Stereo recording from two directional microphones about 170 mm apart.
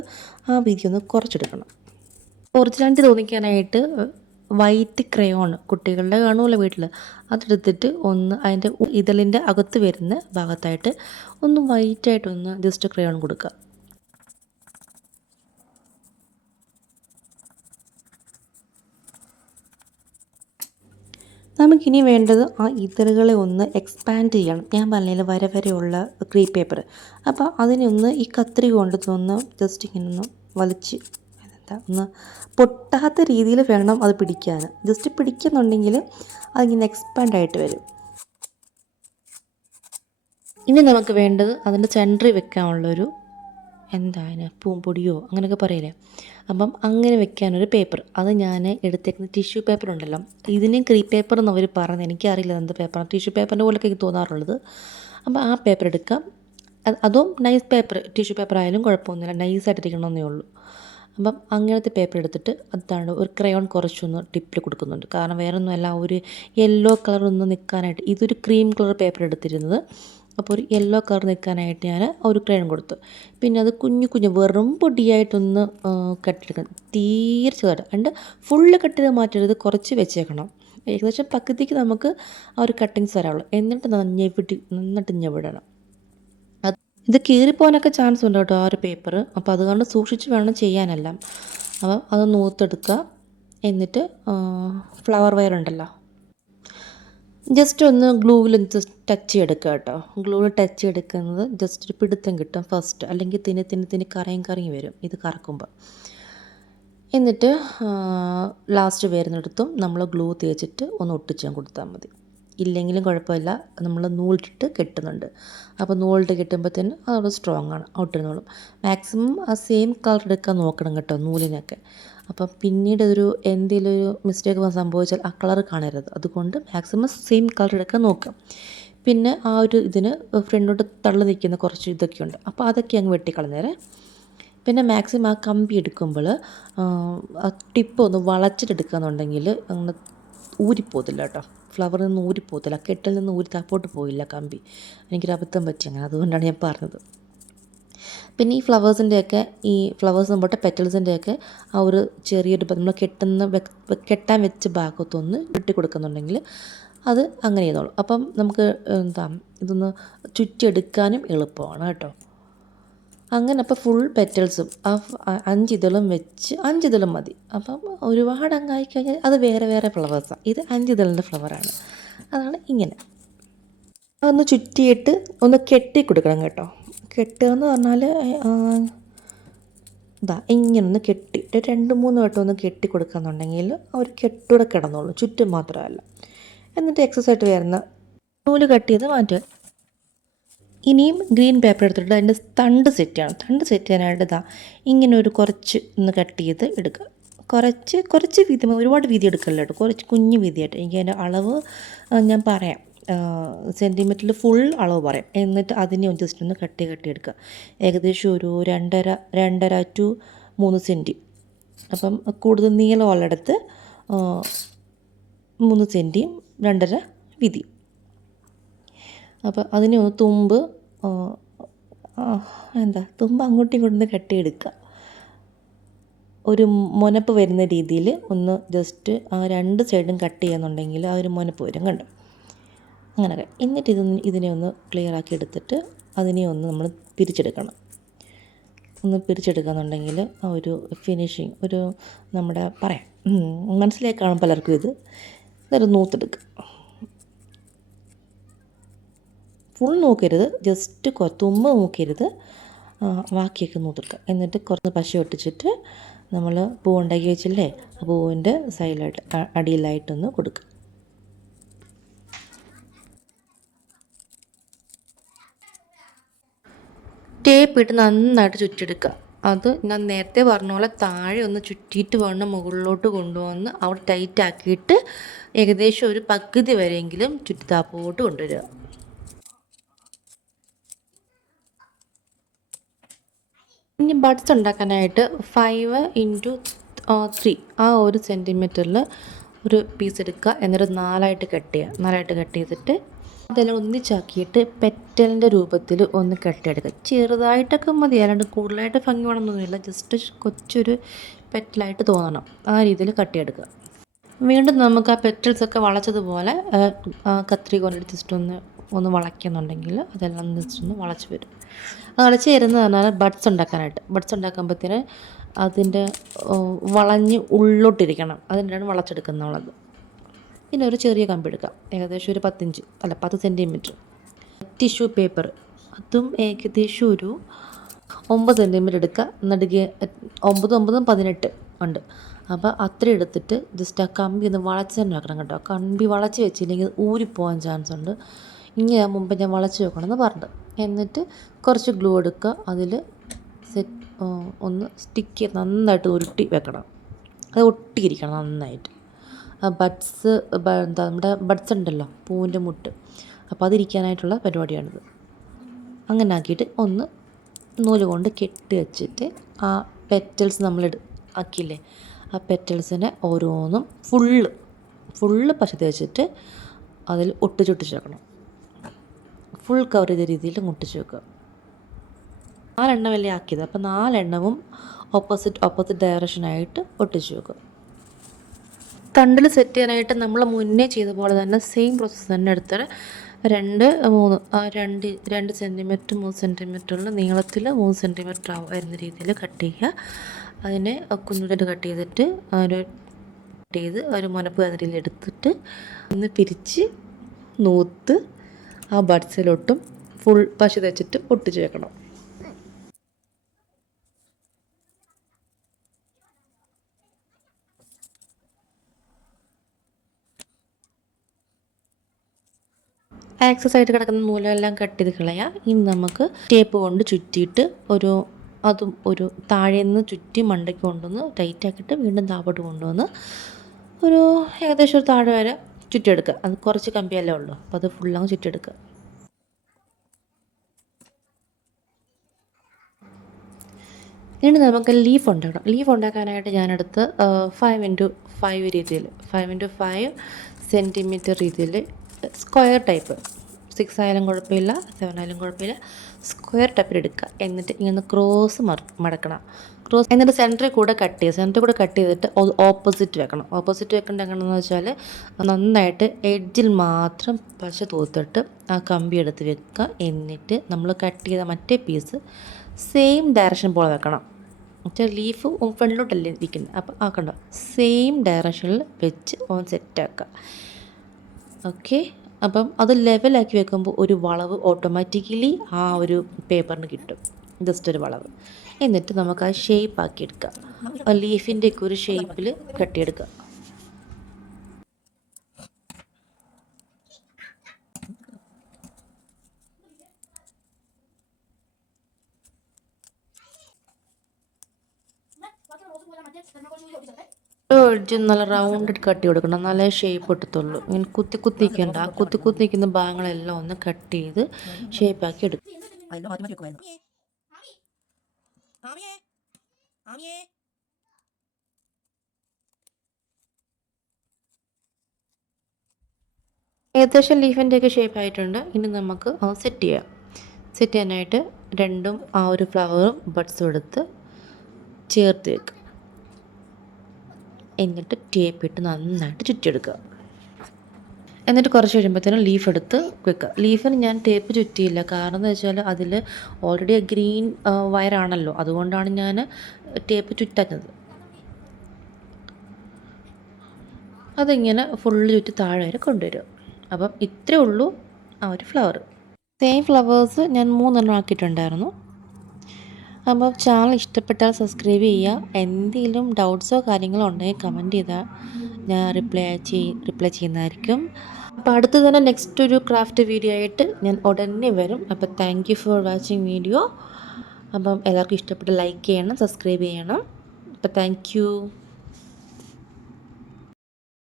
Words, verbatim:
ആ വീതി ഒന്ന് കുറച്ചെടുക്കണം. ഒറിജിനാലിറ്റി തോന്നിക്കാനായിട്ട് വൈറ്റ് ക്രയോൺ കുട്ടികളുടെ കാണുമല്ലോ വീട്ടിൽ, അതെടുത്തിട്ട് ഒന്ന് അതിൻ്റെ ഇതളിൻ്റെ അകത്ത് വരുന്ന ഭാഗത്തായിട്ട് ഒന്ന് വൈറ്റായിട്ടൊന്ന് ജസ്റ്റ് ക്രയോൺ കൊടുക്കുക. നമുക്കിനി വേണ്ടത് ആ ഇതളുകളെ ഒന്ന് എക്സ്പാൻഡ് ചെയ്യണം. ഞാൻ പറഞ്ഞതിൽ വര വരെയുള്ള ക്രീപ്പ് പേപ്പർ, അപ്പോൾ അതിനൊന്ന് ഈ കത്രി കൊണ്ടൊന്ന് ജസ്റ്റ് ഇങ്ങനെ ഒന്ന് വലിച്ച് എന്താ ഒന്ന് പൊട്ടാത്ത രീതിയിൽ വേണം അത് പിടിക്കാൻ. ജസ്റ്റ് പിടിക്കുന്നുണ്ടെങ്കിൽ അതിങ്ങനെ എക്സ്പാൻഡ് ആയിട്ട് വരും. ഇനി നമുക്ക് വേണ്ടത് അതിൻ്റെ സെൻറ്ററിൽ വെക്കാനുള്ളൊരു എന്താ അതിന് പൂമ്പൊടിയോ അങ്ങനെയൊക്കെ പറയില്ലേ, അപ്പം അങ്ങനെ വെക്കാനൊരു പേപ്പർ. അത് ഞാൻ എടുത്തേക്കുന്ന ടിഷ്യൂ പേപ്പർ ഉണ്ടല്ലോ, ഇതിനും ക്രീപ്പ് പേപ്പർ എന്ന് അവർ പറഞ്ഞത്, എനിക്കറിയില്ല എന്ത് പേപ്പറാണ്, ടിഷ്യൂ പേപ്പറിൻ്റെ പോലെയൊക്കെ എനിക്ക് തോന്നാറുള്ളത്. അപ്പോൾ ആ പേപ്പർ എടുക്കാം. അതും നൈസ് പേപ്പർ, ടിഷ്യൂ പേപ്പർ ആയാലും കുഴപ്പമൊന്നുമില്ല, നൈസായിട്ടിരിക്കണമെന്നേ ഉള്ളൂ. അപ്പം അങ്ങനത്തെ പേപ്പർ എടുത്തിട്ട് അതാണ് ഒരു ക്രയോൺ കുറച്ചൊന്ന് ടിപ്പിൽ കൊടുക്കുന്നുണ്ട്. കാരണം വേറെ ഒന്നുമല്ല, ഒരു യെല്ലോ കളർ ഒന്ന് നിൽക്കാനായിട്ട്. ഇതൊരു ക്രീം കളർ പേപ്പർ എടുത്തിരുന്നത്, അപ്പോൾ ഒരു യെല്ലോ കളർ നിൽക്കാനായിട്ട് ഞാൻ ഒരു ക്രയോൺ കൊടുത്തു. പിന്നെ അത് കുഞ്ഞു കുഞ്ഞു വെറും പൊടിയായിട്ടൊന്ന് കട്ടെടുക്കണം, തീരെ ചെറുതായിട്ട്. അണ്ട് ഫുള്ള് കട്ട് ചെയ്ത് മാറ്റരുത്, കുറച്ച് വെച്ചേക്കണം. ഏകദേശം പകുതിക്ക് നമുക്ക് ആ ഒരു കട്ടിങ്സ് വരാവുള്ളൂ. എന്നിട്ട് ഞെവിട്ടി നന്നിട്ട് ഞെവിടണം. അത് ഇത് കീറിപ്പോകാനൊക്കെ ചാൻസ് ഉണ്ട് കേട്ടോ ആ ഒരു പേപ്പർ, അപ്പോൾ അതുകൊണ്ട് സൂക്ഷിച്ച് വേണം ചെയ്യാനെല്ലാം. അപ്പം അത് നൂത്തെടുക്കുക. എന്നിട്ട് ഫ്ലവർ വയർ ഉണ്ടല്ലോ, ജസ്റ്റ് ഒന്ന് ഗ്ലൂവിൽ ജസ്റ്റ് ടച്ച് ചെയ്തെടുക്കുക കേട്ടോ. ഗ്ലൂവിൽ ടച്ച് ചെയ്തെടുക്കുന്നത് ജസ്റ്റ് ഒരു പിടുത്തം കിട്ടും ഫസ്റ്റ്, അല്ലെങ്കിൽ തിന് തിന് തിന് കറയും കറങ്ങി വരും ഇത് കറക്കുമ്പോൾ. എന്നിട്ട് ലാസ്റ്റ് വരുന്നിടത്തും നമ്മൾ ഗ്ലൂ തേച്ചിട്ട് ഒന്ന് ഒട്ടിച്ചാൽ കൊടുത്താൽ മതി. ഇല്ലെങ്കിലും കുഴപ്പമില്ല, നമ്മൾ നൂലിട്ടിട്ട് കെട്ടുന്നുണ്ട്. അപ്പോൾ നൂലിട്ട് കെട്ടുമ്പോഴത്തേന് അത് സ്ട്രോങ് ആണ്, ഔട്ടിരുന്നോളും. മാക്സിമം ആ സെയിം കളർ എടുക്കാൻ നോക്കണം കേട്ടോ നൂലിനൊക്കെ. അപ്പം പിന്നീട് ഒരു എന്തെങ്കിലും ഒരു മിസ്റ്റേക്ക് സംഭവിച്ചാൽ ആ കളർ കാണരുത്, അതുകൊണ്ട് മാക്സിമം സെയിം കളർ എടുക്കാൻ നോക്കാം. പിന്നെ ആ ഒരു ഇതിന് ഫ്രണ്ടോട്ട് തള്ളി നിൽക്കുന്ന കുറച്ച് ഇതൊക്കെയുണ്ട്, അപ്പോൾ അതൊക്കെ അങ്ങ് വെട്ടിക്കളഞ്ഞേരെ. പിന്നെ മാക്സിമം ആ കമ്പി എടുക്കുമ്പോൾ ആ ടിപ്പ് ഒന്ന് വളച്ചിട്ടെടുക്കുകയെന്നുണ്ടെങ്കിൽ അങ്ങനെ ഊരിപ്പോകത്തില്ല കേട്ടോ, ഫ്ലവറിൽ നിന്ന് ഊരിപ്പോകത്തില്ല, കെട്ടിൽ നിന്ന് ഊരി താപ്പോട്ട് പോയില്ല കമ്പി. എനിക്കൊരു അബദ്ധം പറ്റി അങ്ങനെ, അതുകൊണ്ടാണ് ഞാൻ പറഞ്ഞത്. പിന്നെ ഈ ഫ്ലവേഴ്സിൻ്റെയൊക്കെ ഈ ഫ്ലവേഴ്സ് പോട്ടെ പെറ്റൽസിൻ്റെയൊക്കെ ആ ഒരു ചെറിയൊരു നമ്മൾ കെട്ടുന്ന കെട്ടാൻ വെച്ച ഭാഗത്തൊന്ന് വെട്ടി കൊടുക്കുന്നുണ്ടെങ്കിൽ അത് അങ്ങനെ ചെയ്തോളും. അപ്പം നമുക്ക് എന്താ ഇതൊന്ന് ചുറ്റിയെടുക്കാനും എളുപ്പമാണ് കേട്ടോ. അങ്ങനെ അപ്പോൾ ഫുൾ പെറ്റൽസും ആ അഞ്ചിതളും വെച്ച് അഞ്ചിതളും മതി. അപ്പം ഒരുപാട് അങ്ങായി കഴിഞ്ഞാൽ അത് വേറെ വേറെ ഫ്ലവേഴ്സാണ്. ഇത് അഞ്ചിതളിൻ്റെ ഫ്ലവറാണ്. അതാണ് ഇങ്ങനെ. അതൊന്ന് ചുറ്റിയിട്ട് ഒന്ന് കെട്ടി കൊടുക്കണം കേട്ടോ. കെട്ടുക എന്ന് പറഞ്ഞാൽ ഇതാ ഇങ്ങനെ ഒന്ന് കെട്ടിയിട്ട് രണ്ട് മൂന്ന് വട്ടം ഒന്ന് കെട്ടി കൊടുക്കുകയെന്നുണ്ടെങ്കിൽ അവർ കെട്ടൂടെ കിടന്നോളൂ, ചുറ്റും മാത്രമല്ല. എന്നിട്ട് എക്സസ് ആയിട്ട് വരുന്ന നൂല് കട്ട് ചെയ്ത് മാറ്റുക. ഇനിയും ഗ്രീൻ പേപ്പർ എടുത്തിട്ട് അതിൻ്റെ തണ്ട് സെറ്റ് ചെയ്യണം. തണ്ട് സെറ്റ് ചെയ്യാനായിട്ട് ഇതാ ഇങ്ങനെ ഒരു കുറച്ച് ഒന്ന് കട്ട് ചെയ്ത് എടുക്കുക. കുറച്ച് കുറച്ച് വീതി, ഒരുപാട് വീതി എടുക്കല്ലോ കേട്ടോ, കുറച്ച് കുഞ്ഞ് വീതിയായിട്ട്. എനിക്ക് അതിൻ്റെ അളവ് ഞാൻ പറയാം, സെൻറ്റിമീറ്ററിൽ ഫുൾ അളവ് പറയാം. എന്നിട്ട് അതിനെ ജസ്റ്റ് ഒന്ന് കട്ടി കട്ടി എടുക്കുക. ഏകദേശം ഒരു രണ്ടര രണ്ടര ടു മൂന്ന് സെൻറ്റി. അപ്പം കൂടുതൽ നീളമുള്ളിടത്ത് മൂന്ന് സെൻറ്റിയും രണ്ടര വീതി. അപ്പോൾ അതിനെ ഒന്ന് തുമ്പ് എന്താ തുമ്പ് അങ്ങോട്ടും ഇങ്ങോട്ടും കട്ടിയെടുക്കുക. ഒരു മുനപ്പ് വരുന്ന രീതിയിൽ ഒന്ന് ജസ്റ്റ് ആ രണ്ട് സൈഡും കട്ട് ചെയ്യുന്നുണ്ടെങ്കിൽ ആ ഒരു മുനപ്പ് വരും, കണ്ടോ? അങ്ങനെ. എന്നിട്ട് ഇത് ഇതിനെ ഒന്ന് ക്ലിയർ ആക്കി എടുത്തിട്ട് അതിനെ ഒന്ന് നമ്മൾ പിരിച്ചെടുക്കണം. ഒന്ന് പിരിച്ചെടുക്കുകയെന്നുണ്ടെങ്കിൽ ആ ഒരു ഫിനിഷിങ് ഒരു നമ്മുടെ പറയാം മനസ്സിലായി കാണും പലർക്കും. ഇത് ഇതൊരു നൂത്തെടുക്കുക. ഫുൾ നോക്കരുത്, ജസ്റ്റ് തുമ്പ് നോക്കരുത്, ബാക്കിയൊക്കെ നൂത്തെടുക്കുക. എന്നിട്ട് കുറച്ച് പശ ഒട്ടിച്ചിട്ട് നമ്മൾ പൂ ഉണ്ടാക്കി വെച്ചില്ലേ, ആ പൂവിൻ്റെ സൈഡിലായിട്ട് അടിയിലായിട്ടൊന്ന് കൊടുക്കുക. ടേപ്പ് ഇട്ട് നന്നായിട്ട് ചുറ്റിയെടുക്കുക. അത് ഞാൻ നേരത്തെ പറഞ്ഞ പോലെ താഴെ ഒന്ന് ചുറ്റിയിട്ട് വേണം മുകളിലോട്ട് കൊണ്ടുവന്ന് അവിടെ ടൈറ്റ് ആക്കിയിട്ട് ഏകദേശം ഒരു പകുതി വരെയെങ്കിലും ചുറ്റിത്താപ്പോട്ട് കൊണ്ടുവരിക. ഇനി ബഡ്സ് ഉണ്ടാക്കാനായിട്ട് ഫൈവ് ഇൻറ്റു ത്രീ ആ ഒരു സെൻറ്റിമീറ്ററിൽ ഒരു പീസ് എടുക്കുക. എന്നിട്ട് നാലായിട്ട് കട്ട് ചെയ്യുക. നാലായിട്ട് കട്ട് ചെയ്തിട്ട് അതെല്ലാം ഒന്നിച്ചാക്കിയിട്ട് പെറ്റലിൻ്റെ രൂപത്തിൽ ഒന്ന് കെട്ടിയെടുക്കുക. ചെറുതായിട്ടൊക്കെ മതി, അല്ലാണ്ട് കൂടുതലായിട്ട് ഭംഗി വേണമെന്നൊന്നുമില്ല. ജസ്റ്റ് കൊച്ചൊരു പെറ്റലായിട്ട് തോന്നണം, ആ രീതിയിൽ കട്ടിയെടുക്കുക. വീണ്ടും നമുക്ക് ആ പെറ്റൽസൊക്കെ വളച്ചതുപോലെ കത്രിക കൊണ്ടെടുത്ത് ജസ്റ്റൊന്ന് ഒന്ന് വളയ്ക്കുന്നുണ്ടെങ്കിൽ അതെല്ലാം ജസ്റ്റൊന്ന് വളച്ച് വരും. അത് വളച്ച് വരുന്നത് പറഞ്ഞാൽ ബഡ്സ് ഉണ്ടാക്കാനായിട്ട്. ബഡ്സ് ഉണ്ടാക്കുമ്പോഴത്തേന് അതിൻ്റെ വളഞ്ഞ് ഉള്ളോട്ടിരിക്കണം, അതിൻ്റെയാണ് വളച്ചെടുക്കുന്നത് നമ്മളത്. പിന്നെ ഒരു ചെറിയ കമ്പി എടുക്കാം, ഏകദേശം ഒരു പത്തിഞ്ച് അല്ല പത്ത് സെൻറ്റിമീറ്റർ. ടിഷ്യൂ പേപ്പർ അതും ഏകദേശം ഒരു ഒമ്പത് സെൻറ്റിമീറ്റർ എടുക്കുക. നടുകെ ഒമ്പത് ഒമ്പതും പതിനെട്ട് ഉണ്ട്. അപ്പോൾ അത്ര എടുത്തിട്ട് ജസ്റ്റ് ആ കമ്പി ഒന്ന് വളച്ച് തന്നെ വെക്കണം കേട്ടോ. കമ്പി വളച്ച് വെച്ചില്ലെങ്കിൽ ഊരിപ്പോകാൻ ചാൻസ് ഉണ്ട്. ഇങ്ങനെ മുമ്പ് ഞാൻ വളച്ച് വെക്കണമെന്ന് പറഞ്ഞത്. എന്നിട്ട് കുറച്ച് ഗ്ലൂ എടുക്കുക, അതിൽ സെറ്റ് ഒന്ന് സ്റ്റിക്ക് ചെയ്ത് നന്നായിട്ട് ഉരുട്ടി വെക്കണം. അത് ഒട്ടിയിരിക്കണം നന്നായിട്ട്. ബഡ്സ് എന്താ നമ്മുടെ ബഡ്സ് ഉണ്ടല്ലോ, പൂവിൻ്റെ മുട്ട്, അപ്പോൾ അതിരിക്കാനായിട്ടുള്ള പരിപാടിയാണിത്. അങ്ങനെ ആക്കിയിട്ട് ഒന്ന് നൂല് കൊണ്ട് കെട്ടി വെച്ചിട്ട് ആ പെറ്റൽസ് നമ്മൾ ആക്കിയില്ലേ, ആ പെറ്റൽസിനെ ഓരോന്നും ഫുള്ള് ഫുള്ള് പശ തേച്ചിട്ട് അതിൽ ഒട്ടിച്ചൊട്ടിച്ച് വെക്കണം. ഫുൾ കവർ ചെയ്ത രീതിയിൽ ഒട്ടിച്ച് വെക്കുക. നാലെണ്ണമല്ലേ ആക്കിയത്, അപ്പോൾ നാലെണ്ണവും ഓപ്പോസിറ്റ് ഓപ്പോസിറ്റ് ഡയറക്ഷനായിട്ട് ഒട്ടിച്ച് വെക്കുക. തണ്ടിൽ സെറ്റ് ചെയ്യാനായിട്ട് നമ്മൾ മുന്നേ ചെയ്ത പോലെ തന്നെ സെയിം പ്രോസസ്സ് തന്നെ എടുത്തിട്ട് രണ്ട് മൂന്ന് ആ രണ്ട് രണ്ട് സെൻറ്റിമീറ്റർ മൂന്ന് സെൻറ്റിമീറ്ററിൽ നീളത്തിൽ മൂന്ന് സെൻറ്റിമീറ്റർ വരുന്ന രീതിയിൽ കട്ട് ചെയ്യുക. അതിനെ കുഞ്ഞുതായിട്ട് കട്ട് ചെയ്തിട്ട് ഒരു കട്ട് ചെയ്ത് ഒരു മുനപ്പ് അതിൽ എടുത്തിട്ട് ഒന്ന് പിരിച്ച് നൂത്ത് ആ ബഡ്സിലോട്ടും ഫുൾ പശ തേച്ചിട്ട് ഒട്ടിച്ച് വെക്കണം. ആക്സസ് ആയിട്ട് കിടക്കുന്ന നൂലെല്ലാം കട്ട് ചെയ്ത് കളയാം. ഇനി നമുക്ക് ടേപ്പ് കൊണ്ട് ചുറ്റിയിട്ട് ഒരു അതും ഒരു താഴെ നിന്ന് ചുറ്റി മണ്ടയ്ക്ക് കൊണ്ടുവന്ന് ടൈറ്റാക്കിയിട്ട് വീണ്ടും താപോട്ട് കൊണ്ടുവന്ന് ഒരു ഏകദേശം ഒരു താഴെ വരെ ചുറ്റിയെടുക്കുക. അത് കുറച്ച് കമ്പിയല്ലേ ഉള്ളൂ, അപ്പോൾ അത് ഫുള്ളങ്ങ് ചുറ്റിയെടുക്കുക. ഇനി നമുക്ക് ലീഫ് ഉണ്ടാക്കണം. ലീഫ് ഉണ്ടാക്കാനായിട്ട് ഞാനെടുത്ത് ഫൈവ് ഇൻറ്റു ഫൈവ് രീതിയിൽ ഫൈവ് ഇൻറ്റു ഫൈവ് സെൻറ്റിമീറ്റർ രീതിയിൽ സ്ക്വയർ ടൈപ്പ്, സിക്സ് ആയാലും കുഴപ്പമില്ല സെവൻ ആയാലും കുഴപ്പമില്ല, സ്ക്വയർ ടൈപ്പിൽ എടുക്കുക. എന്നിട്ട് ഇങ്ങനെ ക്രോസ് മടക്കണം. ക്രോസ് എന്നിട്ട് സെൻറ്ററിൽ കൂടെ കട്ട് ചെയ്യുക. സെൻറ്ററിൽ കൂടെ കട്ട് ചെയ്തിട്ട് ഓപ്പോസിറ്റ് വെക്കണം. ഓപ്പോസിറ്റ് വെക്കേണ്ട എങ്ങനെയാണെന്ന് വെച്ചാൽ നന്നായിട്ട് എഡ്ജിൽ മാത്രം പശ തൂത്തിട്ട് ആ കമ്പി എടുത്ത് വെക്കുക. എന്നിട്ട് നമ്മൾ കട്ട് ചെയ്ത മറ്റേ പീസ് സെയിം ഡയറക്ഷൻ പോലെ വെക്കണം. എന്നുവെച്ചാൽ ലീഫ് ഫ്രണ്ടിലോട്ടല്ലേ ഇരിക്കുന്നത്, അപ്പോൾ ആക്കണ്ട സെയിം ഡയറക്ഷനിൽ വെച്ച് ഓൺ സെറ്റാക്കുക. ഓക്കെ, അപ്പം അത് ലെവലാക്കി വെക്കുമ്പോൾ ഒരു വളവ് ഓട്ടോമാറ്റിക്കലി ആ ഒരു പേപ്പറിന് കിട്ടും, ജസ്റ്റ് ഒരു വളവ്. എന്നിട്ട് നമുക്ക് ആ ഷേപ്പ് ആക്കി എടുക്കുക. ലീഫിൻ്റെ ഒക്കെ ഒരു ഷേപ്പിൽ കെട്ടിയെടുക്കുക. എഡ്ജ് നല്ല റൗണ്ട് കട്ട് കൊടുക്കണം, നല്ല ഷേപ്പ് ഇട്ടത്തുള്ളൂ. ഇങ്ങനെ കുത്തി കുത്തി നിൽക്കേണ്ട, ആ കുത്തി കുത്തി നിൽക്കുന്ന ഭാഗങ്ങളെല്ലാം ഒന്ന് കട്ട് ചെയ്ത് ഷേപ്പാക്കി എടുക്കും. ഏകദേശം ലീഫിൻ്റെയൊക്കെ ഷേപ്പ് ആയിട്ടുണ്ട്. ഇനി നമുക്ക് അത് സെറ്റ് ചെയ്യാം. സെറ്റ് ചെയ്യാനായിട്ട് രണ്ടും ആ ഒരു ഫ്ലവറും ബഡ്സും എടുത്ത് ചേർത്ത് വെക്കുക. എന്നിട്ട് ടേപ്പ് ഇട്ട് നന്നായിട്ട് ചുറ്റിയെടുക്കുക. എന്നിട്ട് കുറച്ച് കഴിയുമ്പോഴത്തേനും ലീഫ് എടുത്ത് വെക്കുക. ലീഫിന് ഞാൻ ടേപ്പ് ചുറ്റിയില്ല, കാരണം എന്ന് വെച്ചാൽ അതിൽ ഓൾറെഡി ഗ്രീൻ വയറാണല്ലോ, അതുകൊണ്ടാണ് ഞാൻ ടേപ്പ് ചുറ്റാഞ്ഞത്. അതിങ്ങനെ ഫുള്ള് ചുറ്റി താഴെ വരെ കൊണ്ടുവരിക. അപ്പം ഇത്രയേ ഉള്ളൂ ആ ഒരു ഫ്ലവർ. സെയിം ഫ്ലവേഴ്സ് ഞാൻ മൂന്നെണ്ണം ആക്കിയിട്ടുണ്ടായിരുന്നു. അപ്പോൾ ചാനൽ ഇഷ്ടപ്പെട്ടാൽ സബ്സ്ക്രൈബ് ചെയ്യുക. എന്തെങ്കിലും ഡൗട്ട്സോ കാര്യങ്ങളോ ഉണ്ടെങ്കിൽ കമൻറ്റ് ചെയ്താൽ ഞാൻ റിപ്ലൈ ചെയ് റിപ്ലൈ ചെയ്യുന്നതായിരിക്കും. അപ്പോൾ അടുത്ത് തന്നെ നെക്സ്റ്റ് ഒരു ക്രാഫ്റ്റ് വീഡിയോ ആയിട്ട് ഞാൻ ഉടനെ വരും. അപ്പോൾ thank you for watching video. അപ്പം എല്ലാവർക്കും ഇഷ്ടപ്പെട്ട് ലൈക്ക് ചെയ്യണം, സബ്സ്ക്രൈബ് ചെയ്യണം. അപ്പോൾ താങ്ക് യു.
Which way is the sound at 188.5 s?
40° right (ahead or behind).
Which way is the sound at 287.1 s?
45° right (ahead or behind).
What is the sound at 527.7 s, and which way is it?
A woman's voice, 45° right (ahead or behind).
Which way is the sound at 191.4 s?
45° right (ahead or behind).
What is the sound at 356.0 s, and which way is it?
A woman's voice, 35° right (ahead or behind).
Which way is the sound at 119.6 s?
25° right (ahead or behind).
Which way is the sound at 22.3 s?
25° right (ahead or behind).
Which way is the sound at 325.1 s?
50° right (ahead or behind).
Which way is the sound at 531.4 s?
40° right (ahead or behind).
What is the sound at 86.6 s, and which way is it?
Speech, 30° right (ahead or behind).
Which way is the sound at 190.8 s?
50° right (ahead or behind).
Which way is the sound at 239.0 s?
25° right (ahead or behind).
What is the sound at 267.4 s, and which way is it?
A woman's voice, 60° right (ahead or behind).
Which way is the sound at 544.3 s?
25° right (ahead or behind).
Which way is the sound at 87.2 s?
45° right (ahead or behind).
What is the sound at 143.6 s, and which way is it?
A woman's voice, 30° right (ahead or behind).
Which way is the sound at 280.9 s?
Centre (ahead or behind).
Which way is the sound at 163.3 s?
30° right (ahead or behind).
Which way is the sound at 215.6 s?
35° right (ahead or behind).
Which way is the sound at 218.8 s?
35° right (ahead or behind).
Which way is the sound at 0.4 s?
30° right (ahead or behind).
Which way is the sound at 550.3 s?
40° right (ahead or behind).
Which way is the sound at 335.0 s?
30° right (ahead or behind).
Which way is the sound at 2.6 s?
45° right (ahead or behind).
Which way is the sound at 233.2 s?
35° right (ahead or behind).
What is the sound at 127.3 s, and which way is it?
Speech, 40° right (ahead or behind).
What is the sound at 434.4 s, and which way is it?
Speech, 55° right (ahead or behind).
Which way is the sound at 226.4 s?
35° right (ahead or behind).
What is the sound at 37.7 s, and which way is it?
Shuffling cards, 10° left (ahead or behind).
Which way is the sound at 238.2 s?
35° right (ahead or behind).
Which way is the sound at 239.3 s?
35° right (ahead or behind).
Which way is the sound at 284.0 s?
50° right (ahead or behind).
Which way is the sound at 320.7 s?
35° right (ahead or behind).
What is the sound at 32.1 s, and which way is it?
A woman's voice, 20° right (ahead or behind).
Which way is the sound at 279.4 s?
Centre (ahead or behind).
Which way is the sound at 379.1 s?
60° right (ahead or behind).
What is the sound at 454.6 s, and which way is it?
A woman's voice, 45° right (ahead or behind).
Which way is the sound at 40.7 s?
50° right (ahead or behind).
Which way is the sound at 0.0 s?
30° right (ahead or behind).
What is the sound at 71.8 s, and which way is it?
Speech, 35° right (ahead or behind).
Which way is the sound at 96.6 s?
30° right (ahead or behind).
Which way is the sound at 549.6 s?
40° right (ahead or behind).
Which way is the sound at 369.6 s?
35° right (ahead or behind).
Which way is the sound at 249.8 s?
30° right (ahead or behind).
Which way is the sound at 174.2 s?
30° right (ahead or behind).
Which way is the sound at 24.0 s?
25° right (ahead or behind).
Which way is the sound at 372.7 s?
40° right (ahead or behind).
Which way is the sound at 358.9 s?
30° right (ahead or behind).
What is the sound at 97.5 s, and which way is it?
A woman's voice, 30° right (ahead or behind).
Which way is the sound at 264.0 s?
5° left (ahead or behind).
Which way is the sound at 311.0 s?
40° right (ahead or behind).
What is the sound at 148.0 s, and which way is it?
A woman's voice, 30° right (ahead or behind).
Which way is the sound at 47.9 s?
45° right (ahead or behind).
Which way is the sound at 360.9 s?
40° right (ahead or behind).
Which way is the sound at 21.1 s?
25° right (ahead or behind).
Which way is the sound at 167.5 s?
30° right (ahead or behind).